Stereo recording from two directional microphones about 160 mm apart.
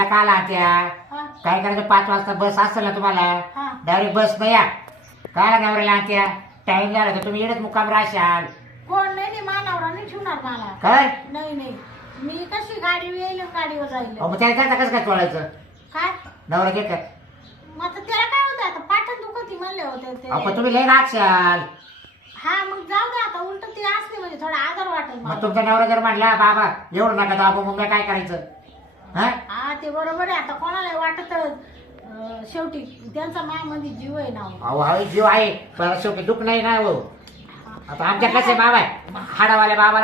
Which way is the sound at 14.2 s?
20° right (ahead or behind).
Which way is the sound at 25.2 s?
15° right (ahead or behind).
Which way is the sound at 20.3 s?
15° right (ahead or behind).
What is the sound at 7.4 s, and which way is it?
A woman's voice, 20° right (ahead or behind).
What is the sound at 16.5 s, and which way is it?
Speech, 20° right (ahead or behind).